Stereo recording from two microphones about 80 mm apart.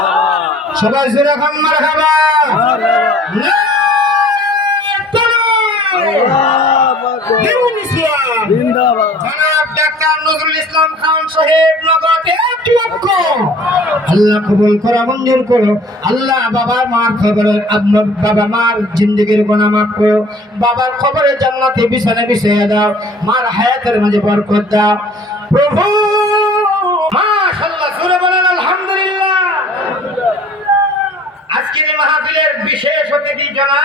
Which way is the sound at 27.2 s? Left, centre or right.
Right.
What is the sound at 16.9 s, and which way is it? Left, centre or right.
Music, right.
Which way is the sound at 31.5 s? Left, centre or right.
Right.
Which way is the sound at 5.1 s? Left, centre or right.
Right.